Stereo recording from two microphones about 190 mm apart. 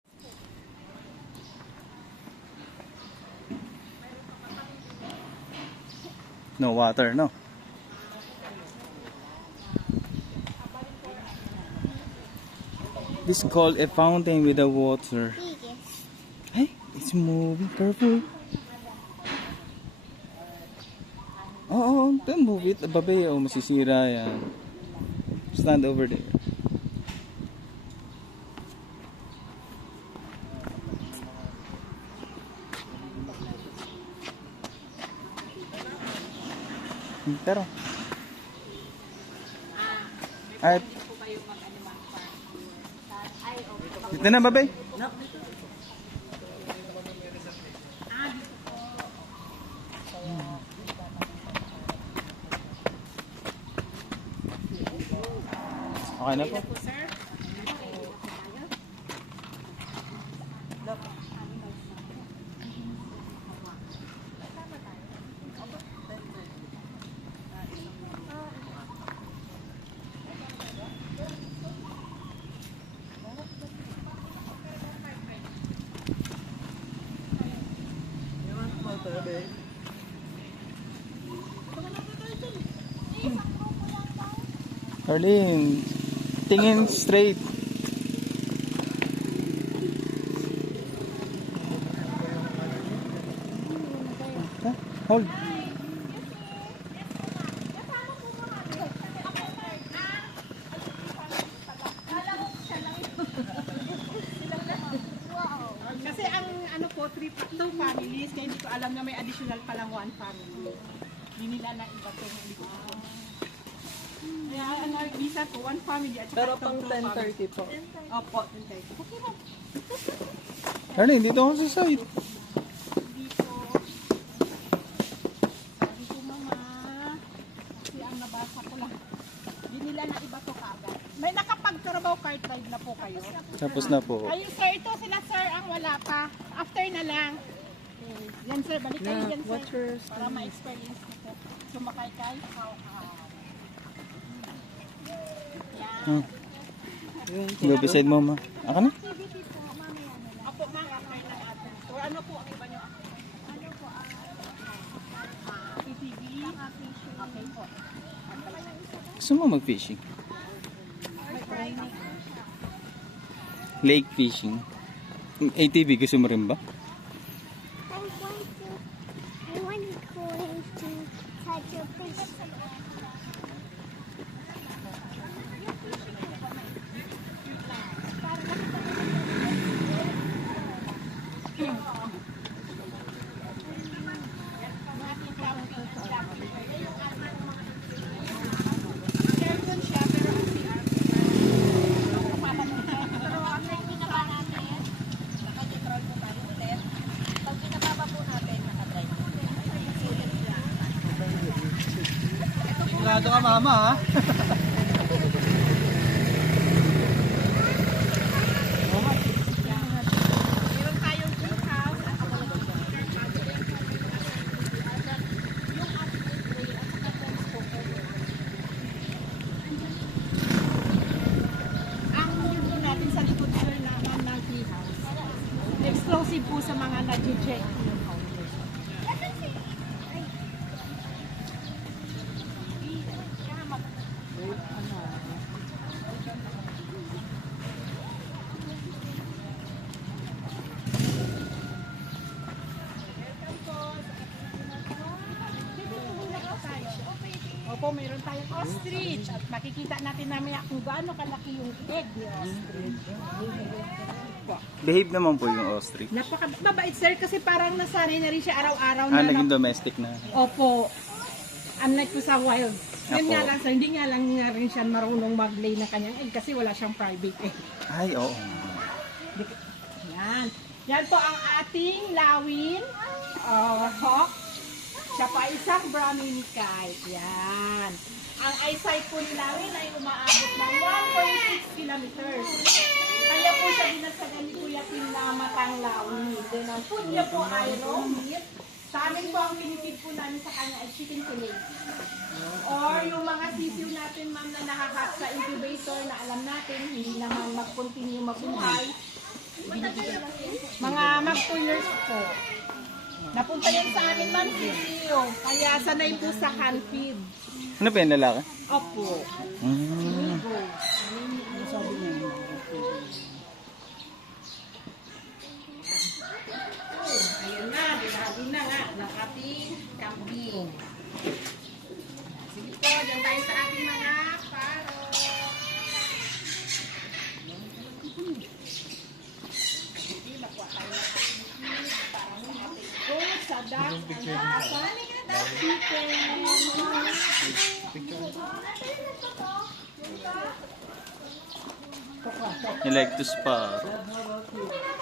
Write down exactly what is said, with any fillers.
No water, no? This is called a fountain with the water. Hey, it's moving. Careful. Oh, don't move it. Babe, oh, masisira yan. Stand over there. Pero ay dito na, babe. Okay na po. Arlene, tingin straight. Huh? Hold. Kasi ang ano po, three, two families, kaya hindi ko alam na may additional palang one family. Hindi nila na iba to, hindi ko alam. Kaya ang visa ko, one family at pero pang ten thirty po. Opo, ten thirty. Okay lang. Arlene, dito ako sa side. Dito. Sabi ko, mama. Kasi ang nabasa ko lang. Hindi nila na iba to kaagad. May nakapag-trabaho card ride na po kayo. Tapos na po. Ayun sir, ito sila sir ang wala pa. After na lang. Okay. Yan sir, balik kayo yeah, yan sir. Para ma-experience nito. Sumakay kayo. How, how. Hmm. Go beside mo, ma. Ako na? Apo, ma. Or ano po ang iba nyo? Ano po ang T V? Okay po. Gusto mo mag-fishing? Lake fishing. A T V, gusto mo rin ba? I want to, I want to go to touch a fish. Sigurado ka mama ha. Meron tayong tree house at yung ang yun natin sa likod sir naman ng tree house. Exclusive po sa mga nag-check. Opo, meron tayong ostrich at makikita natin namin kung gaano kalaki yung egg ni ostrich. Behave naman po yung ostrich. Napakabait sir kasi parang nasanay na rin siya araw-araw na. Ah, naging domestic na. Opo. Unlike po sa wild. Yan nga lang sir, hindi nga lang nga rin siya marunong mag-lay ng kanyang egg kasi wala siyang private egg. Ay, oo. Yan. Yan po ang ating lawin, uh, hawk. Siya pa isang Brahmin kite. Yan. Ang eyesight po ni Lawin ay umaabot ng one point six kilometers. Kaya po siya dinagsagan ni Kuya Kim na matang Lawin. Then ang food niya po ay raw meat. Sa amin po ang pinitid po namin sa kanya ay chicken fillet. Or yung mga sisiw natin ma'am na nakahat sa incubator na alam natin hindi naman mag-continue mabuhay. Mga mag-toilers po. Napunta yan sa amin ma'am sisiyo. Kaya sanay po sa hand feed. Ano ba yung lalaki? Opo. Mm. Ano sabi niya? Oh, ayun na. Dibagi na nga. Ng ating kambing. Sige po. Diyan tayo sa ating mga paro. Sige, nakuha tayo na para mo natin. Sa duck, ang chicken. You like to spar.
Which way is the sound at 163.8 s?
40° left (ahead or behind).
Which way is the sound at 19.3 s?
60° right (ahead or behind).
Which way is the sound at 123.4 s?
10° left (ahead or behind).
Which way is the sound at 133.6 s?
25° left (ahead or behind).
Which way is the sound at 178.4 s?
60° right (ahead or behind).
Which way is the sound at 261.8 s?
55° left (ahead or behind).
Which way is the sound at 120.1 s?
35° left (ahead or behind).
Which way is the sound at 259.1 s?
15° left (ahead or behind).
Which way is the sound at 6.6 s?
15° left (ahead or behind).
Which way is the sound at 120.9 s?
25° left (ahead or behind).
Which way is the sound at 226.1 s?
5° right (ahead or behind).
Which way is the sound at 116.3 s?
55° left (ahead or behind).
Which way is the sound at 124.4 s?
30° left (ahead or behind).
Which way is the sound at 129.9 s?
25° left (ahead or behind).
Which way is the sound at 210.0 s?
25° right (ahead or behind).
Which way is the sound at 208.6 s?
40° right (ahead or behind).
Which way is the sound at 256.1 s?
50° left (ahead or behind).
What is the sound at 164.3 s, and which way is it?
Speech, 25° left (ahead or behind).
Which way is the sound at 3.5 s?
50° right (ahead or behind).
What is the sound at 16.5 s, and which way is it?
A woman's voice, 35° left (ahead or behind).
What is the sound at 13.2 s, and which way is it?
Speech, 20° left (ahead or behind).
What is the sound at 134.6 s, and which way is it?
Speech, 30° left (ahead or behind).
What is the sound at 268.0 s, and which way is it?
Speech, 15° left (ahead or behind).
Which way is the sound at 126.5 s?
15° left (ahead or behind).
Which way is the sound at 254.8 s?
15° left (ahead or behind).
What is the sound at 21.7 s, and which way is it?
Speech, 25° left (ahead or behind).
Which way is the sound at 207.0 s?
50° right (ahead or behind).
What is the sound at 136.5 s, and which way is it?
A woman's voice, centre (ahead or behind).